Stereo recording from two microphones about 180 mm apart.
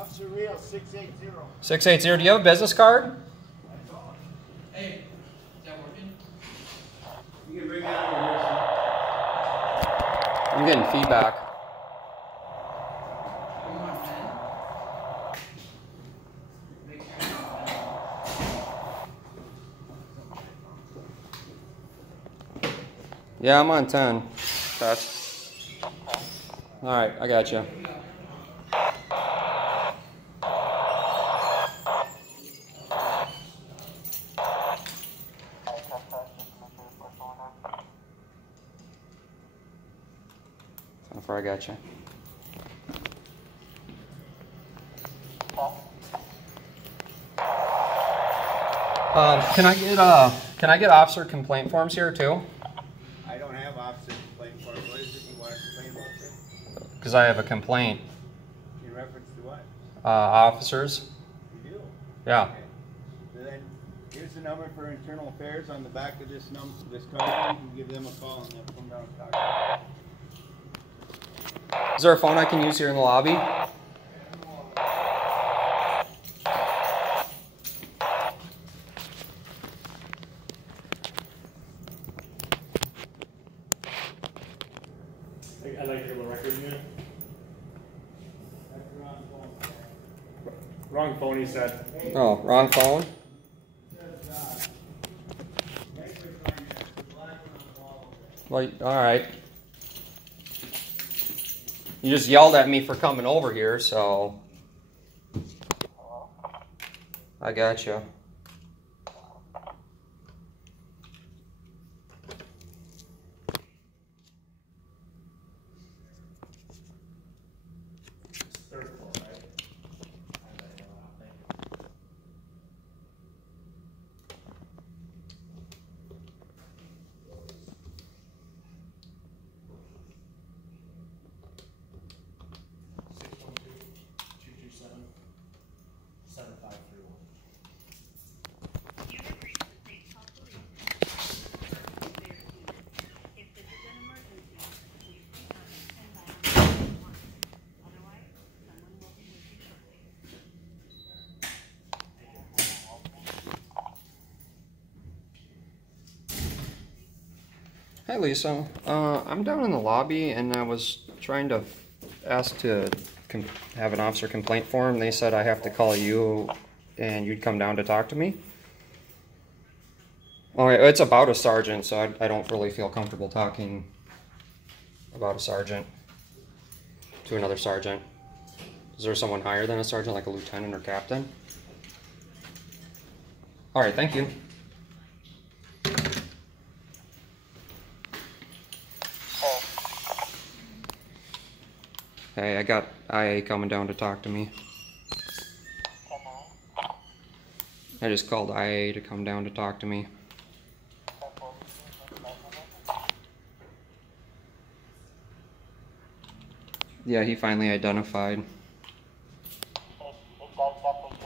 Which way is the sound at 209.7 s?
Centre (ahead or behind).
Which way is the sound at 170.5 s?
Centre (ahead or behind).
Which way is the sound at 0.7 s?
15° left (ahead or behind).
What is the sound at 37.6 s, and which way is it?
Frog, 20° left (ahead or behind).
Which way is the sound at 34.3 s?
25° left (ahead or behind).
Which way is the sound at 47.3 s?
15° right (ahead or behind).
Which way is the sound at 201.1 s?
10° left (ahead or behind).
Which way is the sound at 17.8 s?
20° left (ahead or behind).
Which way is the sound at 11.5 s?
20° left (ahead or behind).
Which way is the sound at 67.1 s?
5° left (ahead or behind).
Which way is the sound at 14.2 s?
20° left (ahead or behind).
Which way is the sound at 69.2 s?
Centre (ahead or behind).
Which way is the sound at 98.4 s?
15° right (ahead or behind).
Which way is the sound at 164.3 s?
5° left (ahead or behind).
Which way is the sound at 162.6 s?
10° right (ahead or behind).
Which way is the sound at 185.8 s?
70° left (ahead or behind).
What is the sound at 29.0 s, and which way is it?
Radio, 25° left (ahead or behind).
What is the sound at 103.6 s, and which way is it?
Speech, 10° left (ahead or behind).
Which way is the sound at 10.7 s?
5° left (ahead or behind).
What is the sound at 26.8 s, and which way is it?
Speech, 25° right (ahead or behind).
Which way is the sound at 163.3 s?
5° right (ahead or behind).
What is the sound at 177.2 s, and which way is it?
Speech, 5° left (ahead or behind).